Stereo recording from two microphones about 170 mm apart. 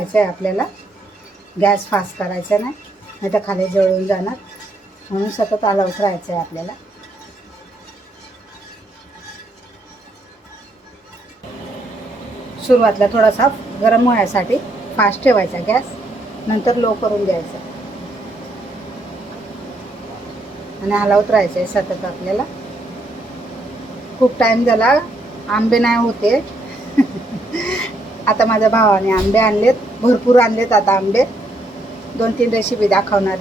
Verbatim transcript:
आहे आपल्याला gas fast करायचा नाही, नाही तर खाली जळून जाणार, म्हणून सतत हलवत राहायचं आहे आपल्याला. सुरुवातीला थोडासा गरम होण्यासाठी फास्ट ठेवायचा गॅस, नंतर लो करून द्यायचा आणि हलवत राहायचं आहे सतत आपल्याला. खूप टाईम झाला आंबे नाही होते. आता माझ्या भावाने आंबे आणलेत, भरपूर आणलेत आता आंबे. दोन तीन रेसिपी दाखवणार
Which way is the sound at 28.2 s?
10° left (ahead or behind).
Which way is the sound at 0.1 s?
5° left (ahead or behind).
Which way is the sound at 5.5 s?
20° left (ahead or behind).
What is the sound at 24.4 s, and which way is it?
A woman's voice, 10° left (ahead or behind).